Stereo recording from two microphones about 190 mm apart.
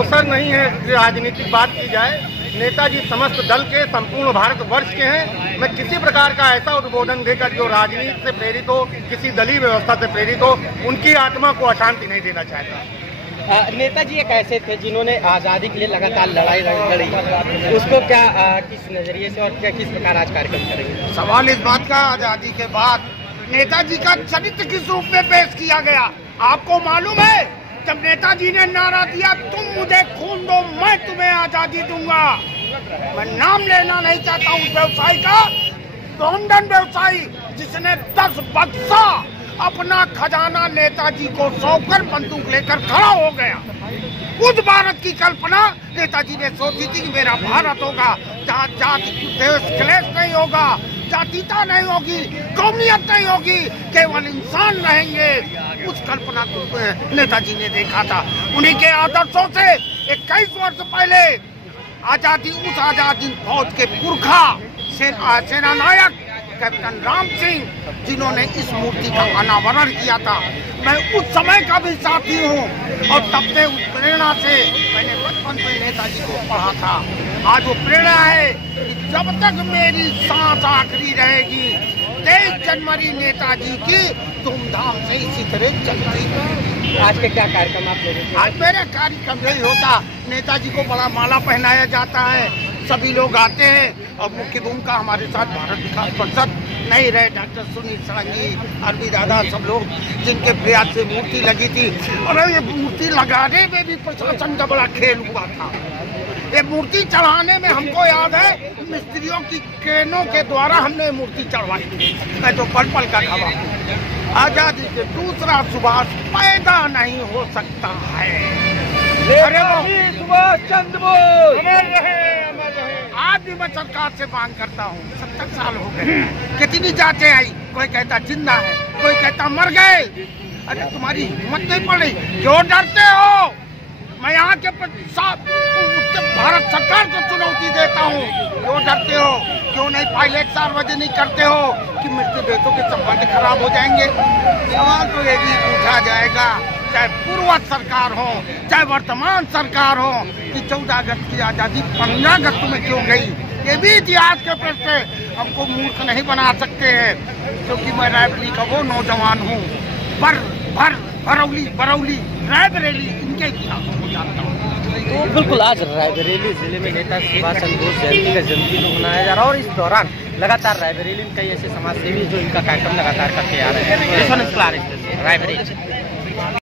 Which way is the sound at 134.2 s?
5° left (ahead or behind).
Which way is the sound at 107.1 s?
20° left (ahead or behind).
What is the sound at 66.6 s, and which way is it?
Speech, 15° left (ahead or behind).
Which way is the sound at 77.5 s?
15° left (ahead or behind).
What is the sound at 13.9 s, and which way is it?
Speech, 35° left (ahead or behind).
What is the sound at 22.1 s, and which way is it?
Speech, 15° left (ahead or behind).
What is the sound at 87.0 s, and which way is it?
Speech, 45° left (ahead or behind).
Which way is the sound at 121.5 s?
45° left (ahead or behind).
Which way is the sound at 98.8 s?
20° left (ahead or behind).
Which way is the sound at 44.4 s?
15° left (ahead or behind).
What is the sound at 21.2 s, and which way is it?
Speech, 15° left (ahead or behind).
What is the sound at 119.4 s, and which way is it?
Speech, 15° left (ahead or behind).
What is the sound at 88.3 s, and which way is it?
Speech, 20° left (ahead or behind).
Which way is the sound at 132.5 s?
5° left (ahead or behind).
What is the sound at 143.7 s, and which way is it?
Speech, 5° left (ahead or behind).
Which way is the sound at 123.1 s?
5° left (ahead or behind).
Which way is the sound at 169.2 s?
15° left (ahead or behind).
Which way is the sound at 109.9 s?
15° left (ahead or behind).